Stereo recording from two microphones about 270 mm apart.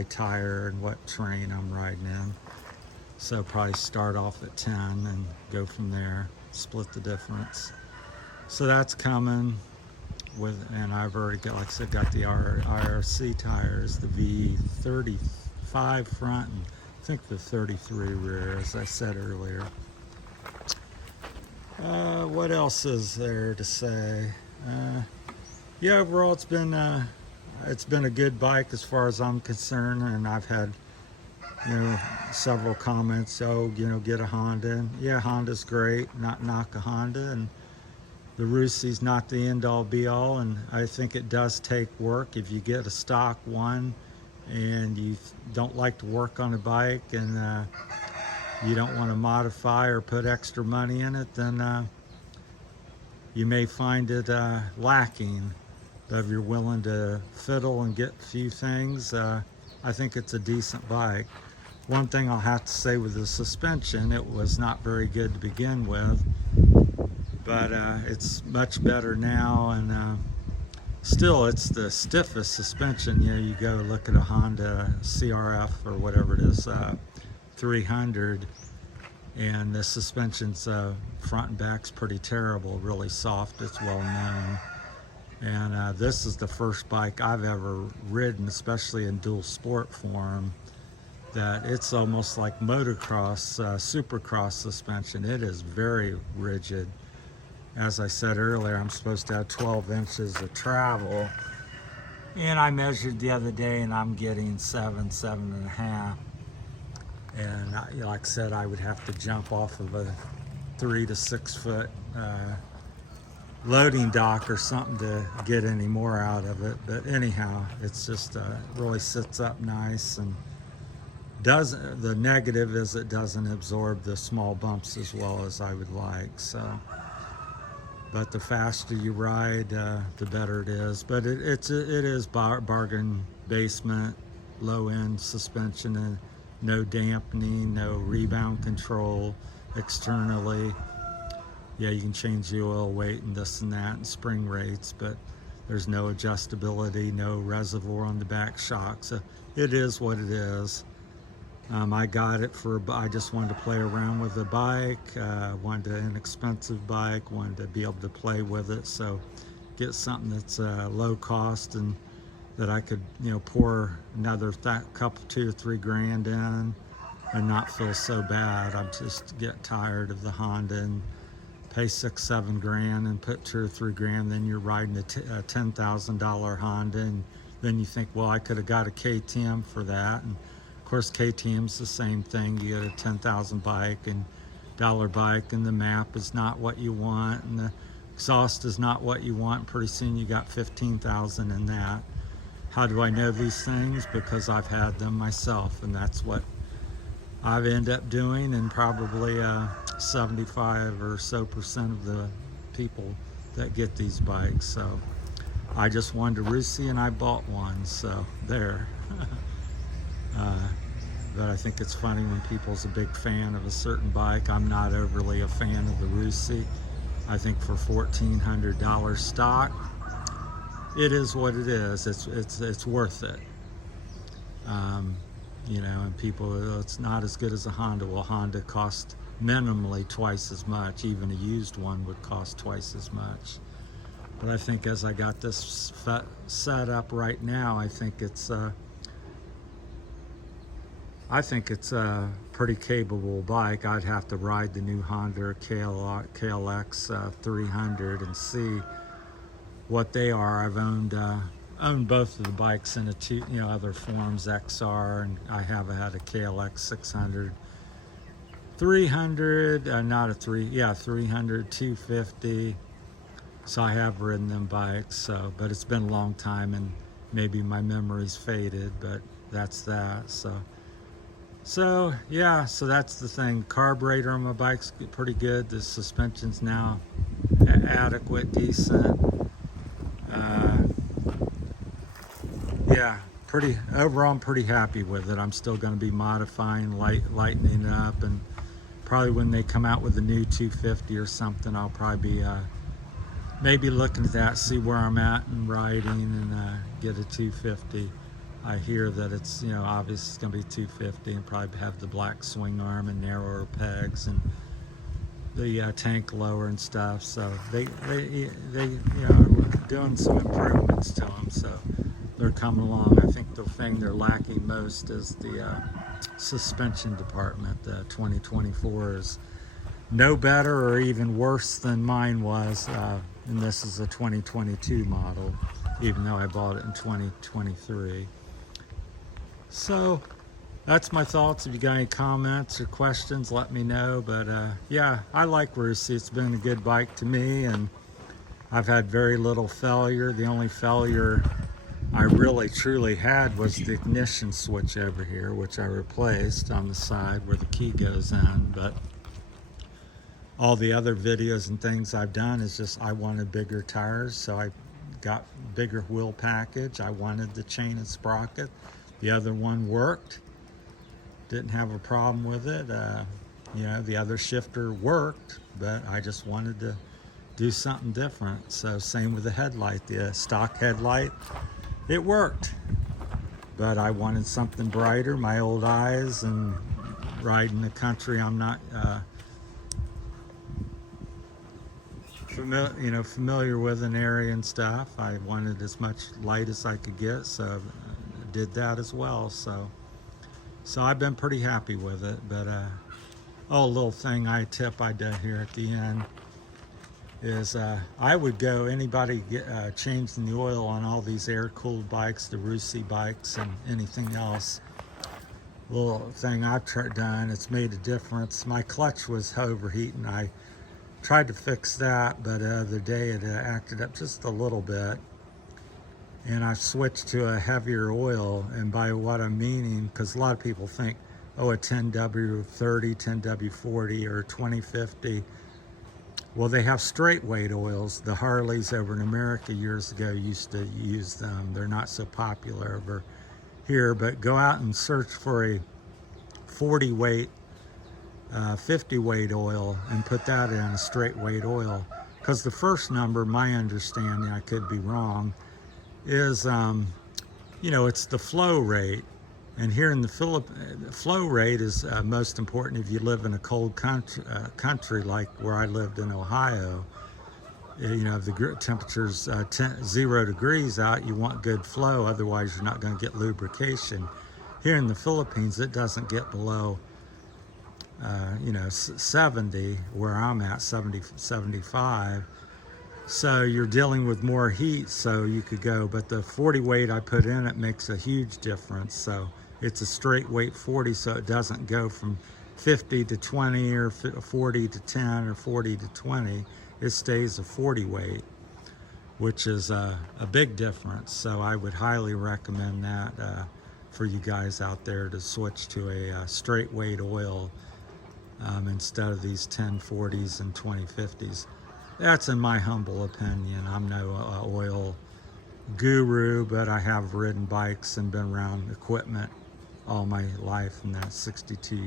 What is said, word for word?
tire and what terrain I'm riding in. So probably start off at ten and go from there, split the difference. So that's coming with, and I've already got, like I said, got the I R C tires, the V thirty-five front, and I think the thirty-three rear, as I said earlier. Uh, what else is there to say? Uh, yeah, overall it's been uh, it's been a good bike as far as I'm concerned, and I've had, you know, several comments. Oh, you know, get a Honda. And yeah, Honda's great. Not knock a Honda, and the Rusi's not the end-all be-all. And I think it does take work. If you get a stock one, and you don't like to work on a bike, and uh, you don't want to modify or put extra money in it, then uh, you may find it uh, lacking. But if you're willing to fiddle and get a few things, uh, I think it's a decent bike. One thing I'll have to say with the suspension, it was not very good to begin with, but uh, it's much better now, and uh, still it's the stiffest suspension. You know, you go look at a Honda C R F or whatever it is, uh, three hundred, and the suspension's uh, front and back's pretty terrible, really soft, it's well known. And uh, this is the first bike I've ever ridden, especially in dual sport form, that it's almost like motocross, uh, supercross suspension. It is very rigid. As I said earlier, I'm supposed to have twelve inches of travel, and I measured the other day and I'm getting seven, seven and a half. And I, like I said, I would have to jump off of a three to six foot uh, loading dock or something to get any more out of it. But anyhow, it's just uh, really sits up nice, and doesn't. The negative is it doesn't absorb the small bumps as well as I would like. So, but the faster you ride, uh, the better it is. But it, it's it is bar, bargain basement, low end suspension, and no dampening, no rebound control externally. Yeah, you can change the oil weight and this and that and spring rates, but there's no adjustability, no reservoir on the back shock. So it is what it is. Um, I got it for, I just wanted to play around with the bike, uh, wanted an inexpensive bike, wanted to be able to play with it. So get something that's uh, low cost and that I could, you know, pour another th couple, two or three grand in and not feel so bad. I just get tired of the Honda and pay six, seven grand and put two or three grand. Then you're riding a, t a ten thousand dollar Honda, and then you think, well, I could have got a K T M for that. And of course, K T M's the same thing. You get a ten thousand bike and dollar bike, and the map is not what you want, and the exhaust is not what you want. Pretty soon you got fifteen thousand in that. How do I know these things? Because I've had them myself, and that's what I've ended up doing, and probably uh, seventy-five or so percent of the people that get these bikes. So I just wanted a Rusi and I bought one, so there. uh, but I think it's funny when people's a big fan of a certain bike. I'm not overly a fan of the Rusi. I think for fourteen hundred dollars stock, it is what it is. It's it's it's worth it. Um, you know, and people, it's not as good as a Honda. Well, Honda cost minimally twice as much. Even a used one would cost twice as much. But I think as I got this set up right now, I think it's uh, I think it's a pretty capable bike. I'd have to ride the new Honda K L X uh, three hundred and see what they are. I've owned uh, owned both of the bikes in a two, you know, other forms, X R, and I have had a K L X six hundred, three hundred, uh, not a three, yeah, three hundred, two fifty. So I have ridden them bikes. So, but it's been a long time, and maybe my memory's faded, but that's that. So So yeah, so that's the thing. Carburetor on my bike's pretty good. The suspension's now adequate, decent. Uh, yeah, pretty overall. I'm pretty happy with it. I'm still going to be modifying, light, lightening up, and probably when they come out with the new two fifty or something, I'll probably be uh, maybe looking at that, see where I'm at and riding, and uh, get a two fifty. I hear that it's, you know, obviously it's going to be two fifty, and probably have the black swing arm and narrower pegs and the uh, tank lower and stuff. So they, they, they, you know, doing some improvements to them. So they're coming along. I think the thing they're lacking most is the uh, suspension department. The twenty twenty-four is no better or even worse than mine was. Uh, and this is a twenty twenty-two model, even though I bought it in twenty twenty-three. So that's my thoughts. If you got any comments or questions, let me know. But uh, yeah, I like Russia. It's been a good bike to me, and I've had very little failure. The only failure I really truly had was the ignition switch over here, which I replaced on the side where the key goes in. But all the other videos and things I've done is just I wanted bigger tires, so I got bigger wheel package. I wanted the chain and sprocket. The other one worked. Didn't have a problem with it. Uh, you know, the other shifter worked, but I just wanted to do something different. So same with the headlight. The stock headlight, it worked, but I wanted something brighter. My old eyes and riding the country, I'm not uh, familiar, you know, familiar with an area and stuff. I wanted as much light as I could get, so I did that as well. So, so I've been pretty happy with it. But uh, oh, a little thing I tip I did here at the end is uh, I would go, anybody get, uh, changing the oil on all these air-cooled bikes, the Russia bikes and anything else. Little thing I've done, it's made a difference. My clutch was overheating. I tried to fix that, but the other day it uh, acted up just a little bit. And I switched to a heavier oil, and by what I'm meaning, because a lot of people think, oh, a ten W thirty, ten W forty, or twenty fifty. Well, they have straight weight oils. The Harleys over in America years ago used to use them. They're not so popular over here, but go out and search for a forty weight, uh, fifty weight oil and put that in a straight weight oil. Because the first number, my understanding, I could be wrong, is, um, you know, it's the flow rate. And here in the Philippines, flow rate is uh, most important if you live in a cold country, uh, country like where I lived in Ohio. You know, if the temperature's uh, ten, zero degrees out, you want good flow, otherwise you're not going to get lubrication. Here in the Philippines, it doesn't get below, uh, you know, seventy, where I'm at, seventy, seventy-five. So you're dealing with more heat, so you could go, but the forty weight I put in it makes a huge difference. So it's a straight weight forty, so it doesn't go from fifty to twenty or forty to ten or forty to twenty. It stays a forty weight, which is a, a big difference. So I would highly recommend that uh, for you guys out there to switch to a, a straight weight oil um, instead of these ten forties and twenty fifties. That's in my humble opinion. I'm no uh, oil guru, but I have ridden bikes and been around equipment all my life in that sixty-two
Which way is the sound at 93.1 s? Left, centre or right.
Centre.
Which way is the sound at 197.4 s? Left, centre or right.
Centre.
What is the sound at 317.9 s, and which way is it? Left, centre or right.
Speech, centre.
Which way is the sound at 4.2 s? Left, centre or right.
Left.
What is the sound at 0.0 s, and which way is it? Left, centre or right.
Speech, centre.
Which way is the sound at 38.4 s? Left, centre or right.
Centre.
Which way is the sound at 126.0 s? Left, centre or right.
Centre.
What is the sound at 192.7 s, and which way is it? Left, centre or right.
Speech, centre.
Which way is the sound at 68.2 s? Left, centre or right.
Centre.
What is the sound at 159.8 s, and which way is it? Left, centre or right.
A man's voice, centre.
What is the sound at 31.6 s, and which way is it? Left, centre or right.
Chicken, left.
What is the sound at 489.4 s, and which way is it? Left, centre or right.
Speech, centre.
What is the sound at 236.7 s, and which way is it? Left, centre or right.
Speech, centre.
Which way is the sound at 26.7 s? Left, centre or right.
Left.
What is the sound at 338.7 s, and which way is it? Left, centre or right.
Speech, centre.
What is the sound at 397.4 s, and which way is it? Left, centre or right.
Speech, centre.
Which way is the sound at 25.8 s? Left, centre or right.
Centre.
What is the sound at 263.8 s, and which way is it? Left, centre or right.
Speech, centre.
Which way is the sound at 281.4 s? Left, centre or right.
Centre.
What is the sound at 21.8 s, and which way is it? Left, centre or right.
Speech, centre.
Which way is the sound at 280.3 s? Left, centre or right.
Centre.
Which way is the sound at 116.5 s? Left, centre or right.
Centre.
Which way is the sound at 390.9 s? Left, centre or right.
Centre.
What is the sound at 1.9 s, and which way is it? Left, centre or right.
Speech, left.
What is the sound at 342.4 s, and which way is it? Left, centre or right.
Speech, centre.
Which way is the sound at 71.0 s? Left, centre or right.
Centre.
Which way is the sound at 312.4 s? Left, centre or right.
Centre.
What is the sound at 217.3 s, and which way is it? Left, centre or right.
Speech, centre.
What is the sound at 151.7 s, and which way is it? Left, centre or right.
Speech, centre.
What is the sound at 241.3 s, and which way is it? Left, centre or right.
Speech, centre.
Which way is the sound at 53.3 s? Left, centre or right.
Centre.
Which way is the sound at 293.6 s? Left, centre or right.
Centre.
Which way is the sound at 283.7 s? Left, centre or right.
Centre.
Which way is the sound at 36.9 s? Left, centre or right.
Left.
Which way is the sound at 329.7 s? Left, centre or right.
Centre.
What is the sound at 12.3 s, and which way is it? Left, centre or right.
Speech, left.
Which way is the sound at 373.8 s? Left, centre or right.
Centre.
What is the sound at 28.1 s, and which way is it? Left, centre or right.
Speech, left.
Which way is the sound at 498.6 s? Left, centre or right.
Centre.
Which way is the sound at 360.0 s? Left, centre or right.
Centre.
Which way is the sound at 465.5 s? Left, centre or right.
Centre.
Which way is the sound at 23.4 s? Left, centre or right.
Left.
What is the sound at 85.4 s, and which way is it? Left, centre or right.
Speech, centre.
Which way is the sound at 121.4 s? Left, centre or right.
Centre.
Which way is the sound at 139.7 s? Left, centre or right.
Centre.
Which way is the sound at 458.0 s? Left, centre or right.
Centre.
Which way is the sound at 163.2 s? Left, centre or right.
Centre.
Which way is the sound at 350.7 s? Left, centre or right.
Centre.